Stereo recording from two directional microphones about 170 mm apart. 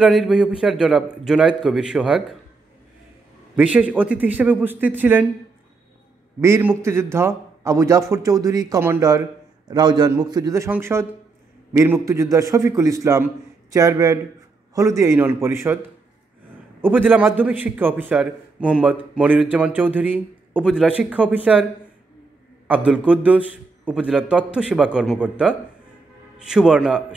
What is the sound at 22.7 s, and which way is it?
A man's voice, 5° right (ahead or behind).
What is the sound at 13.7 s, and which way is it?
A man's voice, 20° right (ahead or behind).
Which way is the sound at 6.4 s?
15° right (ahead or behind).